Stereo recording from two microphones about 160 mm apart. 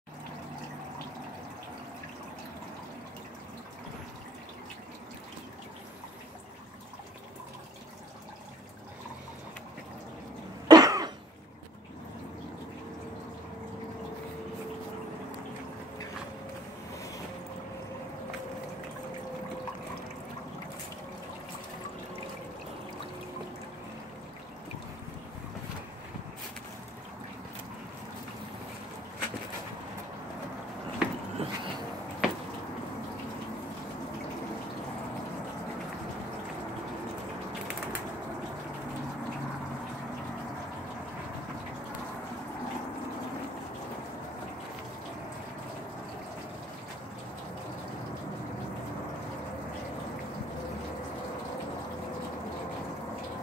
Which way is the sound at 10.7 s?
25° right (ahead or behind).